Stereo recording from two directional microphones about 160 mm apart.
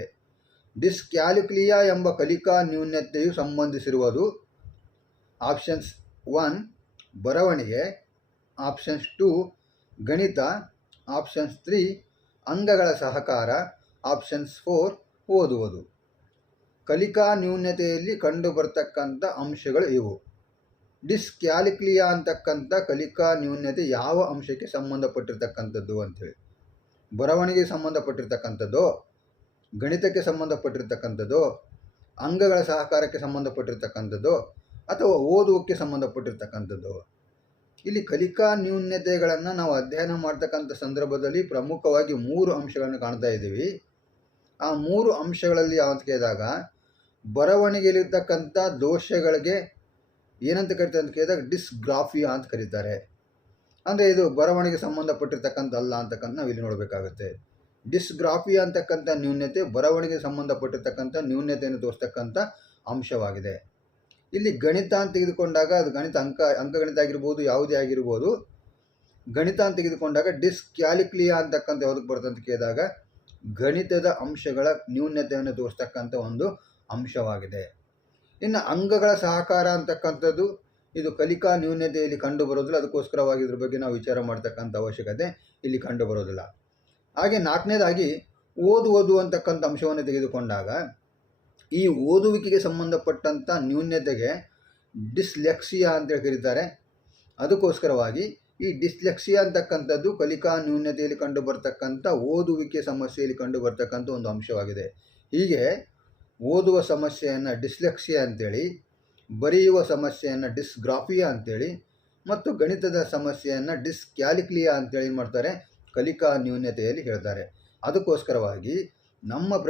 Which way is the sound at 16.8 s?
20° left (ahead or behind).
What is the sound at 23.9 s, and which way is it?
Speech, 20° left (ahead or behind).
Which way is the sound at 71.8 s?
25° left (ahead or behind).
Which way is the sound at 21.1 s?
25° left (ahead or behind).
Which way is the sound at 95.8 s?
25° left (ahead or behind).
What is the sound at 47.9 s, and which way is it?
Speech, 25° left (ahead or behind).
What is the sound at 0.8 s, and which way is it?
Speech, 25° left (ahead or behind).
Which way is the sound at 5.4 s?
20° left (ahead or behind).